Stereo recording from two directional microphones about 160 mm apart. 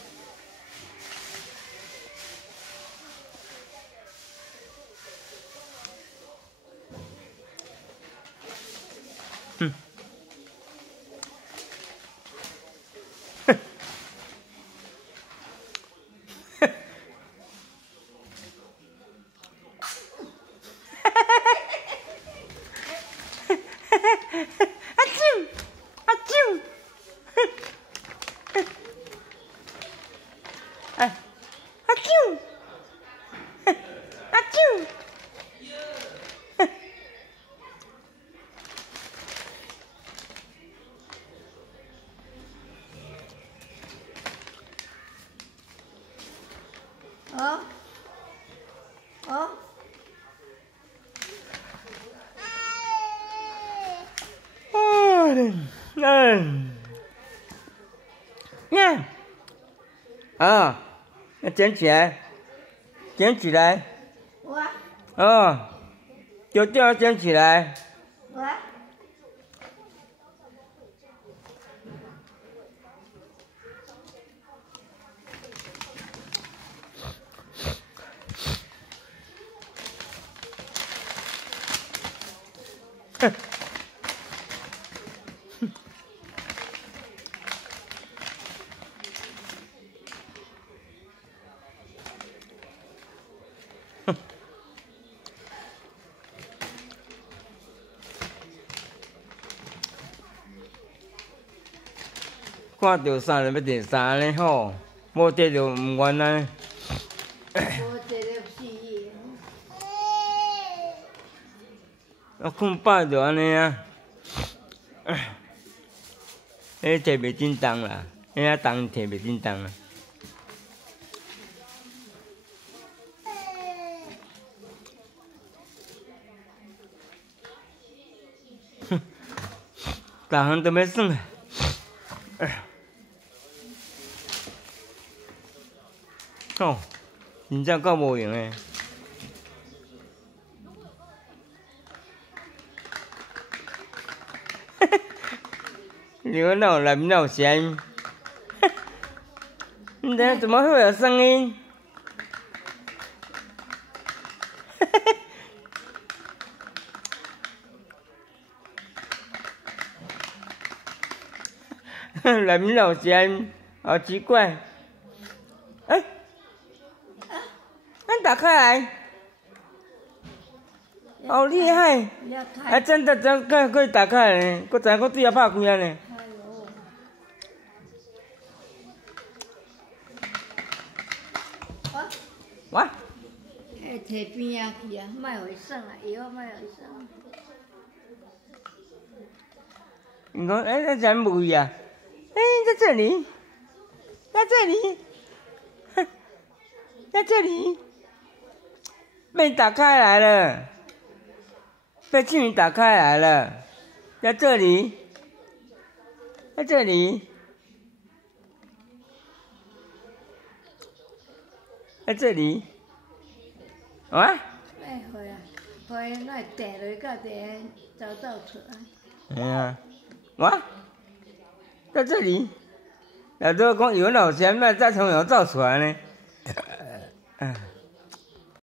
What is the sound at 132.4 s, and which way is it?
Speech, 10° left (ahead or behind).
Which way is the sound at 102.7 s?
5° left (ahead or behind).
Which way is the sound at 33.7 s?
15° left (ahead or behind).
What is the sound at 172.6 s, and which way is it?
Speech, 15° left (ahead or behind).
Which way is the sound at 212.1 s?
15° left (ahead or behind).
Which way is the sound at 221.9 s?
20° left (ahead or behind).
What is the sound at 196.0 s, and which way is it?
A woman's voice, 15° left (ahead or behind).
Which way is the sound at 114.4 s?
Centre (ahead or behind).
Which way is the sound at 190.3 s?
20° left (ahead or behind).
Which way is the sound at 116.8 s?
5° left (ahead or behind).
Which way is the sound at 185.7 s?
10° right (ahead or behind).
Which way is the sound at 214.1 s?
15° left (ahead or behind).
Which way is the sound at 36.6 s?
20° left (ahead or behind).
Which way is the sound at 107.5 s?
10° left (ahead or behind).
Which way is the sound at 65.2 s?
15° left (ahead or behind).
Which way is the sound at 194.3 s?
30° left (ahead or behind).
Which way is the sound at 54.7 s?
10° left (ahead or behind).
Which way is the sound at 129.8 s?
Centre (ahead or behind).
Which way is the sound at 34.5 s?
25° left (ahead or behind).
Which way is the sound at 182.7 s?
20° left (ahead or behind).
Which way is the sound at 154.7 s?
10° left (ahead or behind).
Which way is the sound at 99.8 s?
5° left (ahead or behind).